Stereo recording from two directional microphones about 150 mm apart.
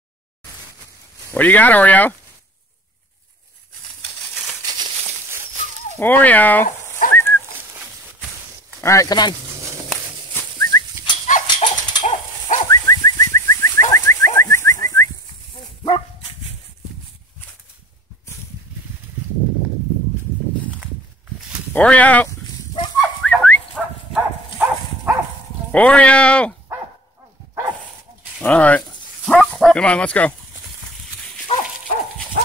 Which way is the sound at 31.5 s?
40° left (ahead or behind).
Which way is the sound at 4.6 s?
25° right (ahead or behind).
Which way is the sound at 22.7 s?
30° left (ahead or behind).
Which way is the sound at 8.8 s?
20° left (ahead or behind).